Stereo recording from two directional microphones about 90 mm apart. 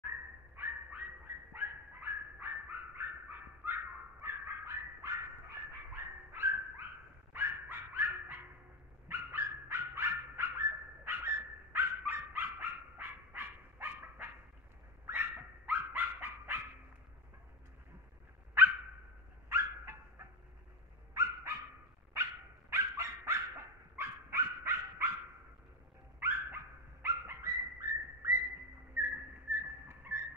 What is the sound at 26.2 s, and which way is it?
Dog, 25° right (ahead or behind).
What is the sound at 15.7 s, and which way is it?
Dog, 20° right (ahead or behind).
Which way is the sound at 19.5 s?
30° right (ahead or behind).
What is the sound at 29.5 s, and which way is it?
Whistling, 25° right (ahead or behind).